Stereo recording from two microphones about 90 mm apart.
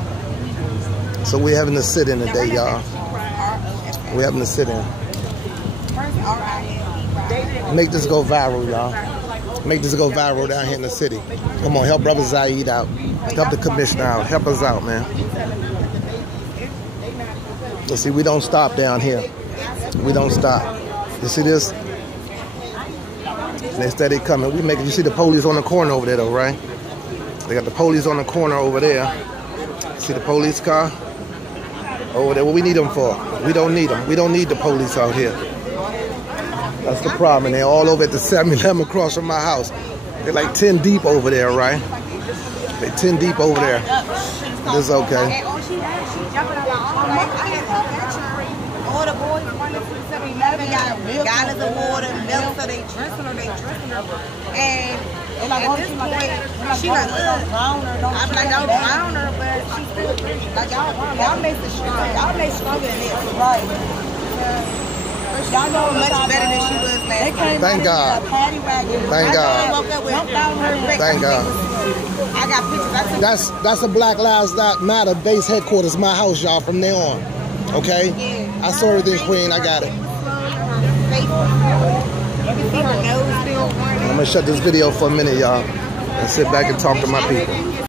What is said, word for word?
So we're having to sit in today, y'all. We're having to sit in. Make this go viral, y'all. Make this go viral down here in the city. Come on, help Brother Zaid out. Help the commissioner out. Help us out, man. You see, we don't stop down here. We don't stop. You see this? They steady coming. We make it. You see the police on the corner over there, though, right? They got the police on the corner over there. See the police car over there? What we need them for? We don't need them. We don't need the police out here. That's the problem. And they're all over at the seven eleven across from my house. They're like ten deep over there, right? They're ten deep over there. This is okay. All the boys running to the seven eleven got gallons of water, milk, so they dressing her, they dressing her. And at this point, she like, I'm like, y'all drown her, but she still pretty. Like, y'all y'all make the strong. Y'all make stronger than this. Right. Y'all know much better than she was last time. Thank God. Thank God. Thank God. I got pictures. That's, that's a Black Lives Matter base headquarters, my house, y'all, from there on. Okay? Yeah. I saw everything, Queen. I got it. I'm going to shut this video for a minute, y'all, and sit back and talk to my people.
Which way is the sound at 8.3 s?
35° left (ahead or behind).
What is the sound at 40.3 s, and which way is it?
Speech, 20° left (ahead or behind).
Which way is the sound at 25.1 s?
25° left (ahead or behind).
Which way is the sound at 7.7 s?
50° left (ahead or behind).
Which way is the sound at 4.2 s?
50° left (ahead or behind).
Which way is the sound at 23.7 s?
35° left (ahead or behind).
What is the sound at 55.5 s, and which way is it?
Speech, 15° left (ahead or behind).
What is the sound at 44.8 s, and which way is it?
Speech, 45° left (ahead or behind).